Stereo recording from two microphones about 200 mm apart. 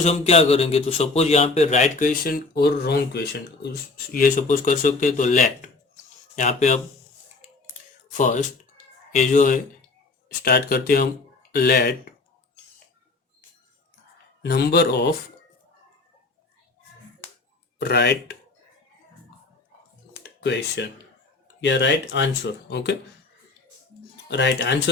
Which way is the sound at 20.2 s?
60° left (ahead or behind).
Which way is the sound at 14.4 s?
55° left (ahead or behind).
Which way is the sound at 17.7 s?
60° left (ahead or behind).